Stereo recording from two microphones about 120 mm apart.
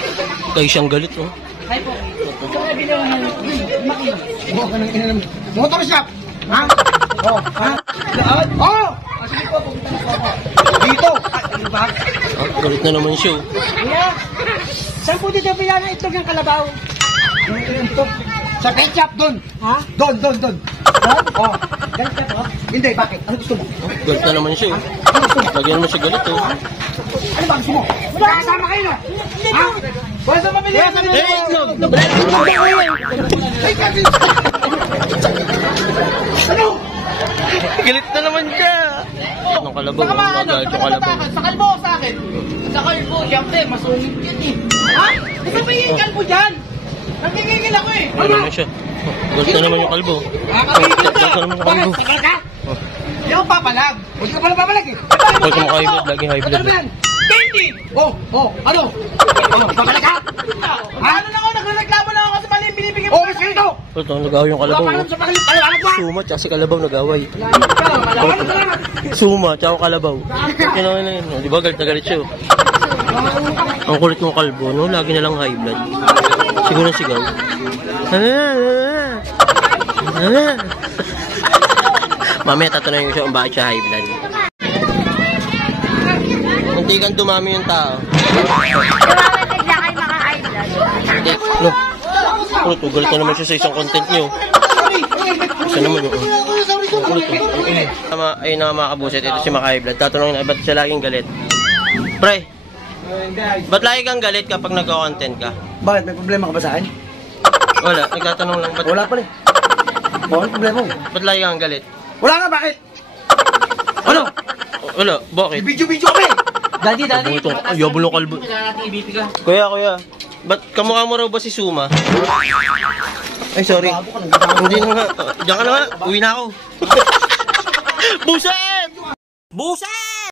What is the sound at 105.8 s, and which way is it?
A man's voice, 20° left (ahead or behind).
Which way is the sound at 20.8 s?
Centre (ahead or behind).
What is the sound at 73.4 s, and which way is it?
Speech, centre (ahead or behind).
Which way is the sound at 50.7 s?
Centre (ahead or behind).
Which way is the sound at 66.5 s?
30° right (ahead or behind).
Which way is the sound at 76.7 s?
10° left (ahead or behind).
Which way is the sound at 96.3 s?
25° left (ahead or behind).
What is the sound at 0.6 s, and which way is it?
Speech, 80° right.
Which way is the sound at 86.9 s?
30° right (ahead or behind).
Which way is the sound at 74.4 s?
15° left (ahead or behind).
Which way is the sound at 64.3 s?
40° right (ahead or behind).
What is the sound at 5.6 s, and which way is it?
Speech, 30° left (ahead or behind).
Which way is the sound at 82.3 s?
20° left (ahead or behind).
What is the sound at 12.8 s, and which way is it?
Speech, 45° right (ahead or behind).